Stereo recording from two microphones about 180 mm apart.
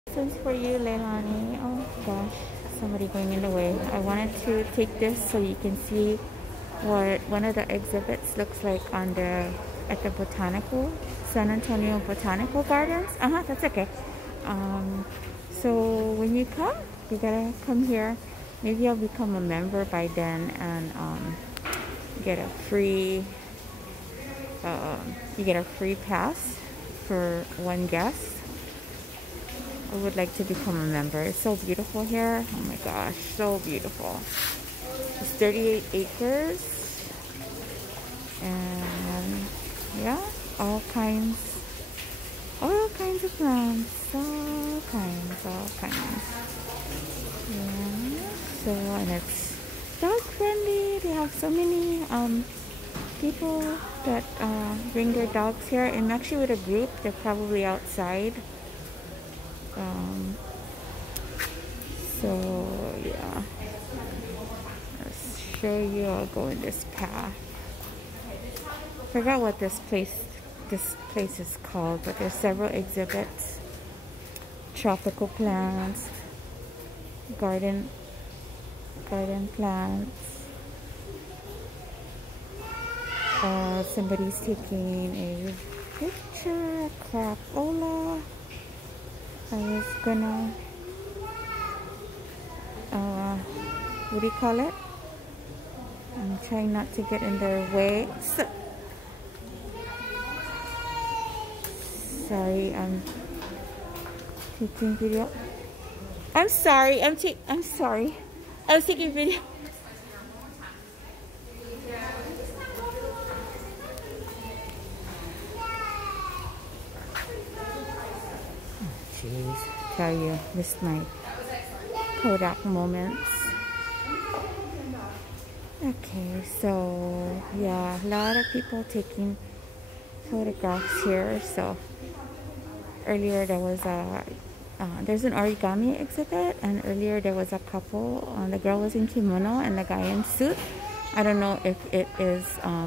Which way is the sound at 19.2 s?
10° right (ahead or behind).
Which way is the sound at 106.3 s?
15° right (ahead or behind).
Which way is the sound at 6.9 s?
10° right (ahead or behind).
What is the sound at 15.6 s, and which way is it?
Speech, 10° right (ahead or behind).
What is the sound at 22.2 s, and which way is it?
Speech, 5° right (ahead or behind).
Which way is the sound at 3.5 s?
5° right (ahead or behind).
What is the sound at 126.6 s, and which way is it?
A woman's voice, centre (ahead or behind).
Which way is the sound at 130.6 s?
Centre (ahead or behind).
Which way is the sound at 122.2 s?
15° right (ahead or behind).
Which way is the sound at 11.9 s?
10° right (ahead or behind).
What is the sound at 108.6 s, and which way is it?
A woman's voice, 25° right (ahead or behind).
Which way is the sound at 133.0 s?
Centre (ahead or behind).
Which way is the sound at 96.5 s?
15° right (ahead or behind).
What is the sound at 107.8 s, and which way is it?
A woman's voice, centre (ahead or behind).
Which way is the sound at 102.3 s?
15° right (ahead or behind).